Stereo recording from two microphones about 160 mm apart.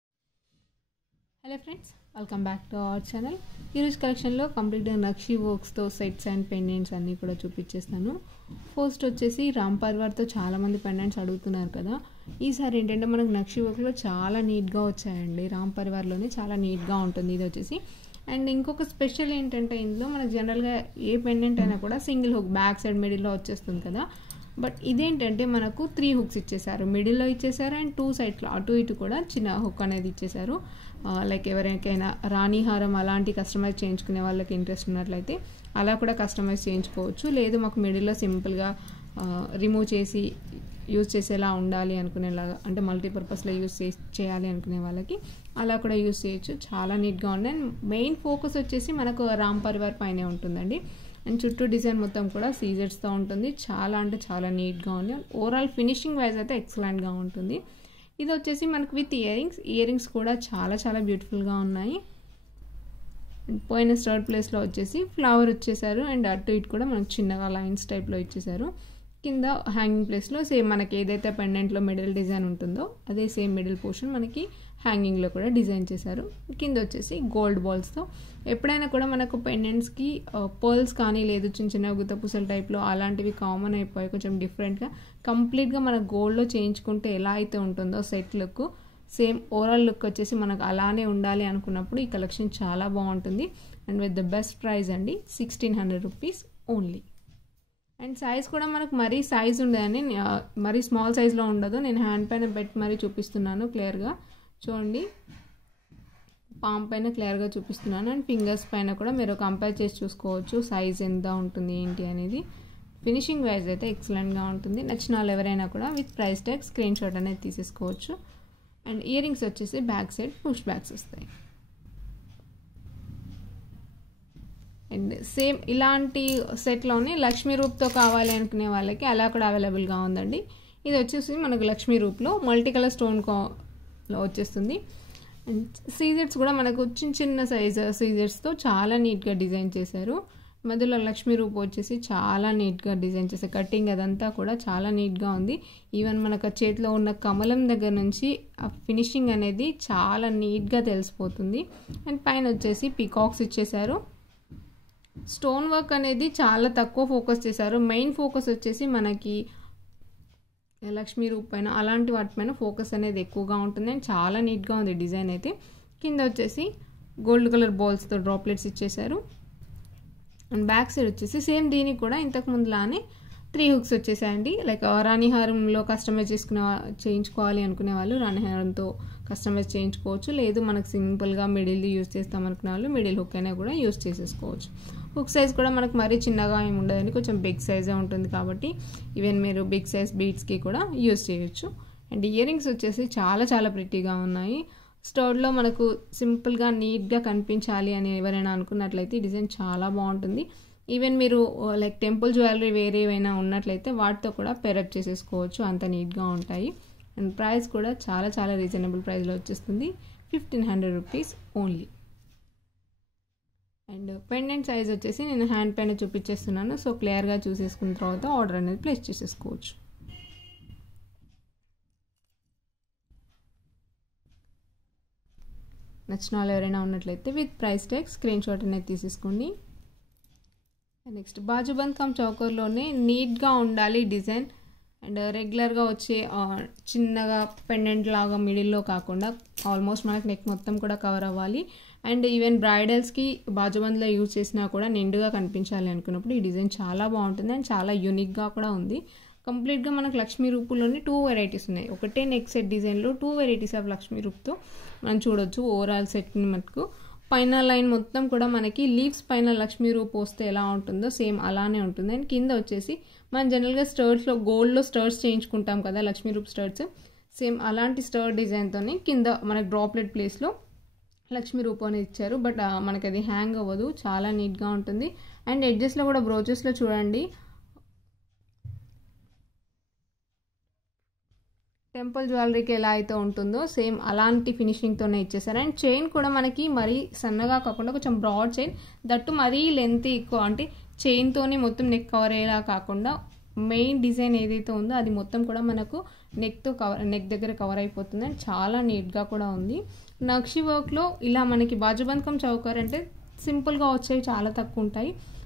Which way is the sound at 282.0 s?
15° left (ahead or behind).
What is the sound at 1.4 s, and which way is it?
Speech, 35° left (ahead or behind).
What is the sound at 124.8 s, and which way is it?
Speech, 30° left (ahead or behind).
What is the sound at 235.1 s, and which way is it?
Speech, 35° left (ahead or behind).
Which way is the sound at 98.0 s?
35° left (ahead or behind).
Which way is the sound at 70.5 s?
35° left (ahead or behind).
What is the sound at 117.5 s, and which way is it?
Speech, 30° left (ahead or behind).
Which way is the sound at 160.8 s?
40° left (ahead or behind).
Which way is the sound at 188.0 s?
35° left (ahead or behind).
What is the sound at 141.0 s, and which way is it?
Speech, 35° left (ahead or behind).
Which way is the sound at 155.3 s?
30° left (ahead or behind).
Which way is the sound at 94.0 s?
35° left (ahead or behind).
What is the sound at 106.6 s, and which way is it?
A woman's voice, 30° left (ahead or behind).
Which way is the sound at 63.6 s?
35° left (ahead or behind).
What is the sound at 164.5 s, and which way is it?
A woman's voice, 40° left (ahead or behind).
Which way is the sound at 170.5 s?
40° left (ahead or behind).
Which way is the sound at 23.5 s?
40° left (ahead or behind).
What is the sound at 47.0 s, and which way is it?
Speech, 30° left (ahead or behind).